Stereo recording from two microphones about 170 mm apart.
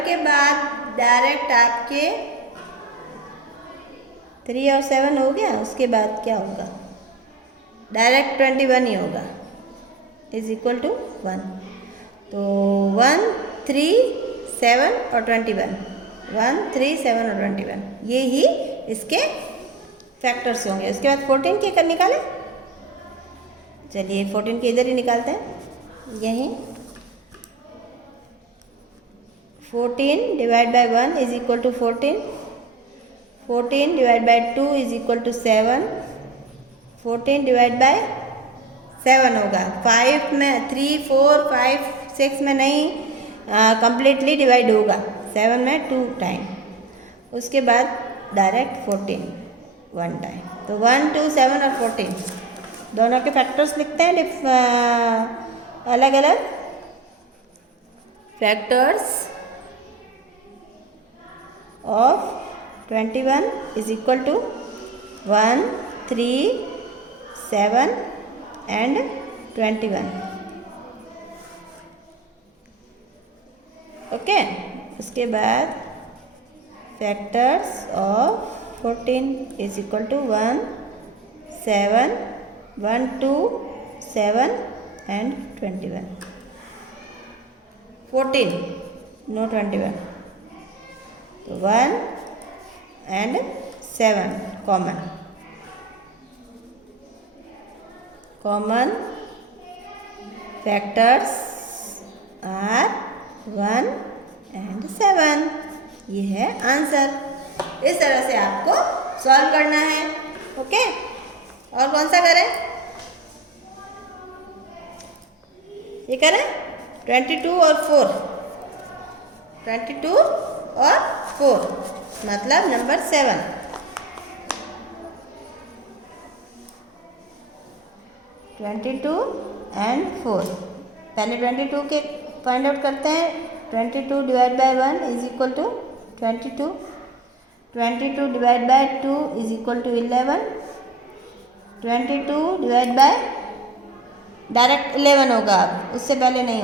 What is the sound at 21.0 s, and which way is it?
A woman's voice, 45° right (ahead or behind).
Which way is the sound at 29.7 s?
45° right (ahead or behind).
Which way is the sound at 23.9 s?
45° right (ahead or behind).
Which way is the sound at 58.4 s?
50° right (ahead or behind).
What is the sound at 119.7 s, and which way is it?
A woman's voice, 60° right (ahead or behind).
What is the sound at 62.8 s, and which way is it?
Speech, 40° right (ahead or behind).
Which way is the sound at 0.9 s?
65° right (ahead or behind).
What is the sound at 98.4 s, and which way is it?
A woman's voice, 45° right (ahead or behind).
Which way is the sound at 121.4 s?
65° right (ahead or behind).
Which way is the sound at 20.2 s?
45° right (ahead or behind).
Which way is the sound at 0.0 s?
70° right (ahead or behind).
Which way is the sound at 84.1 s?
45° right (ahead or behind).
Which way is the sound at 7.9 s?
55° right (ahead or behind).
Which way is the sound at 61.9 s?
40° right (ahead or behind).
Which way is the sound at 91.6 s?
45° right (ahead or behind).